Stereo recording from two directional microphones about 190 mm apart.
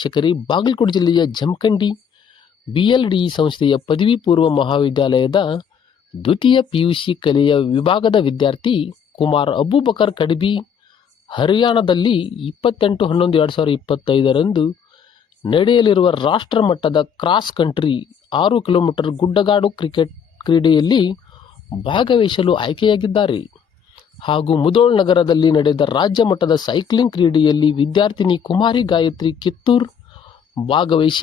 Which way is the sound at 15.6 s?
25° left (ahead or behind).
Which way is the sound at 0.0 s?
25° left (ahead or behind).